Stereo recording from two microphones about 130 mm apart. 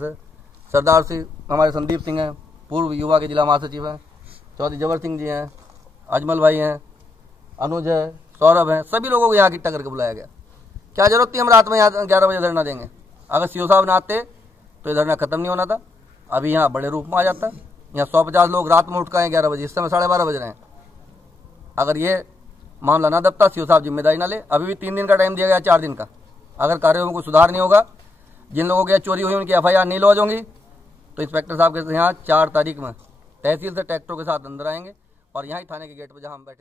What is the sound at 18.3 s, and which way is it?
A man's voice, 20° right (ahead or behind).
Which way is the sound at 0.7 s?
20° right (ahead or behind).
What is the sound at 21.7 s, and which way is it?
A man's voice, 20° right (ahead or behind).